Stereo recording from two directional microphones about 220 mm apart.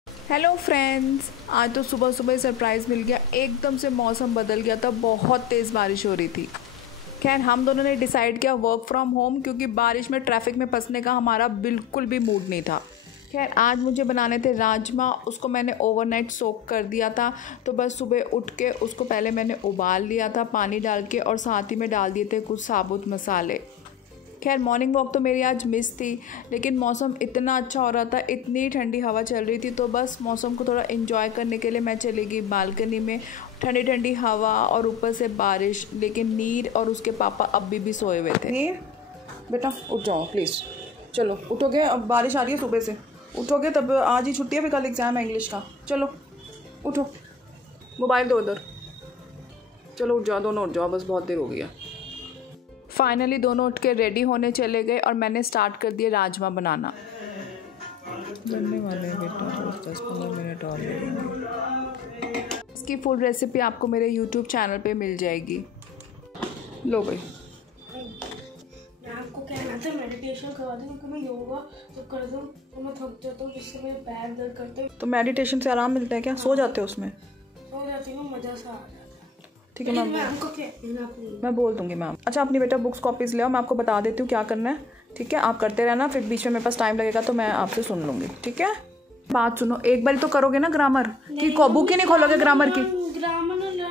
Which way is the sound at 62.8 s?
35° left (ahead or behind).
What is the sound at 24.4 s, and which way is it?
A woman's voice, 35° left (ahead or behind).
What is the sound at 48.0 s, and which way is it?
Speech, centre (ahead or behind).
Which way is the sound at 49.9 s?
Centre (ahead or behind).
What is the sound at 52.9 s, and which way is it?
A woman's voice, 45° left (ahead or behind).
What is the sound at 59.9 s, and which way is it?
A woman's voice, 45° left (ahead or behind).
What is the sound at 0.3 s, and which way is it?
A woman's voice, 45° left (ahead or behind).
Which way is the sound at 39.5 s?
15° right (ahead or behind).